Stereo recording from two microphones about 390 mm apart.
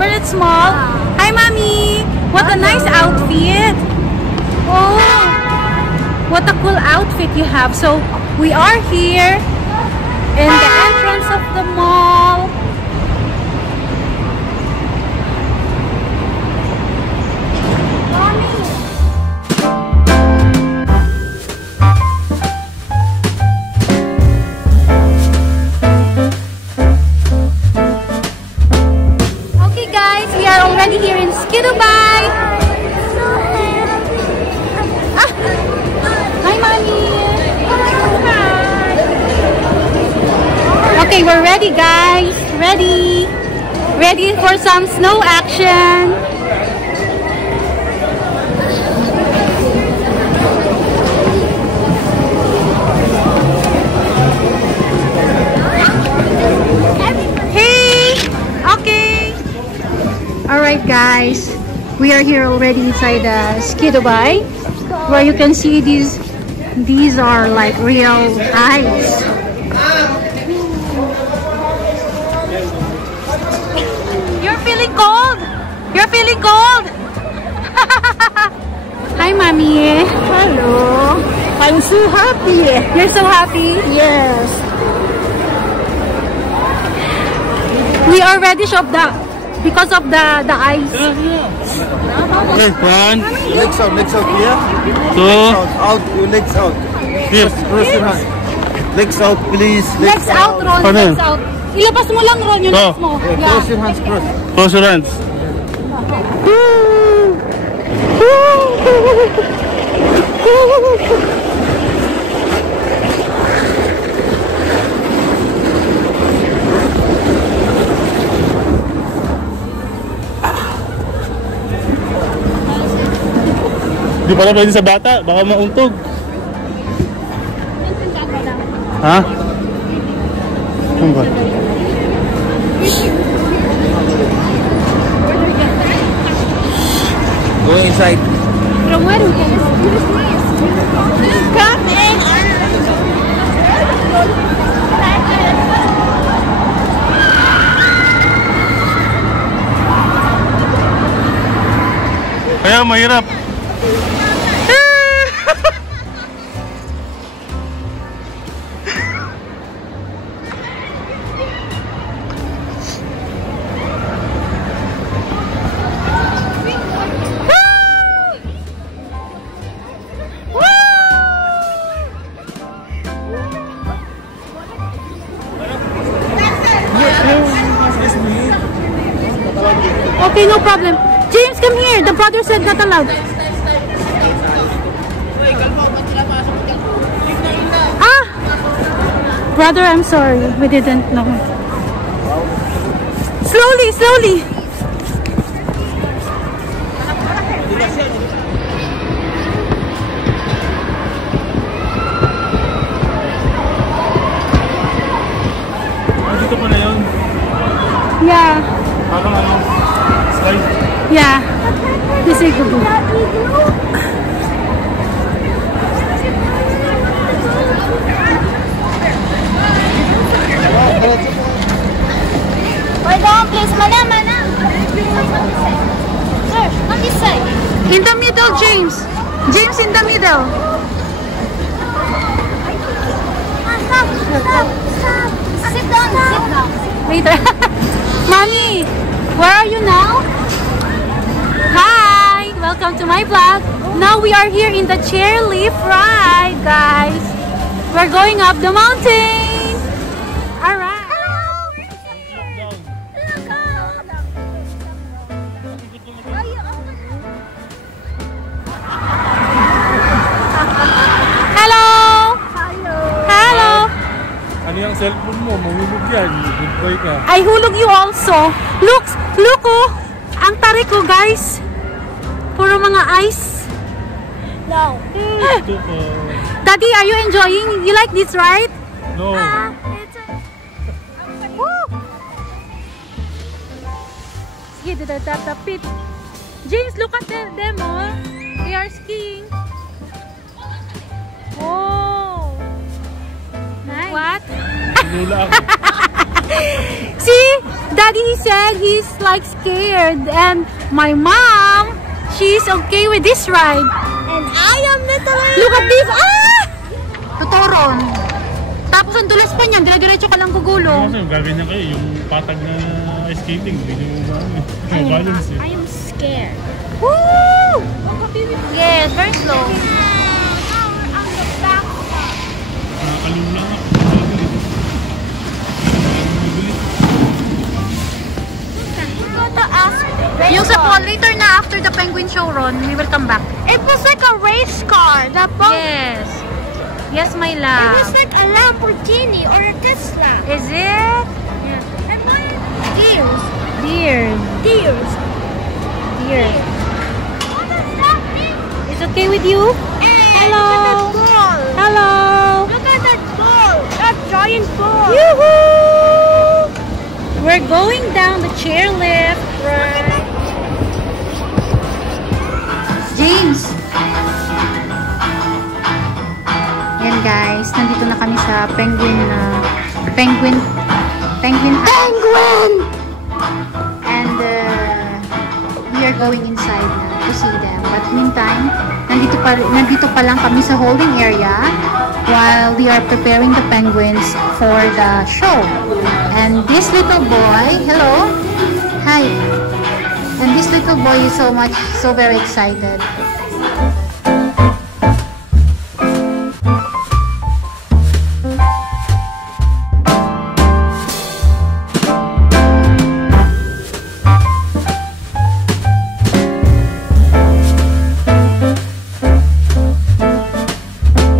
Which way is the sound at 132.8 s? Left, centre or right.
Centre.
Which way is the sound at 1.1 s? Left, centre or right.
Centre.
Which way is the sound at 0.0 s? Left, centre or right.
Centre.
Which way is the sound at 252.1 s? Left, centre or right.
Right.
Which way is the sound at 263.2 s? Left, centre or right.
Centre.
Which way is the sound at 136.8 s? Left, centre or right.
Centre.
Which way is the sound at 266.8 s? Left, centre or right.
Centre.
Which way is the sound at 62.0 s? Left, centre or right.
Centre.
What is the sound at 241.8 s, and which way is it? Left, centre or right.
A woman's voice, centre.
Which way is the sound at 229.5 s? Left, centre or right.
Centre.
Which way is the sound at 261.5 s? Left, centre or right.
Centre.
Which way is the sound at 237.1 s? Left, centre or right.
Centre.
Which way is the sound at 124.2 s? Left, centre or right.
Centre.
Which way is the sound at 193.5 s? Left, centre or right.
Centre.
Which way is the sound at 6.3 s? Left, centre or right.
Centre.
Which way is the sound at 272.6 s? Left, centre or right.
Centre.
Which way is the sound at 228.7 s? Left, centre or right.
Centre.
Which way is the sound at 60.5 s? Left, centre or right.
Centre.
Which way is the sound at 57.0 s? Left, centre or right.
Centre.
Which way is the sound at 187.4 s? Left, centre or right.
Right.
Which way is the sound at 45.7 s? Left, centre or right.
Centre.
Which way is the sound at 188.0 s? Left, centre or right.
Centre.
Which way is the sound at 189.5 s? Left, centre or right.
Centre.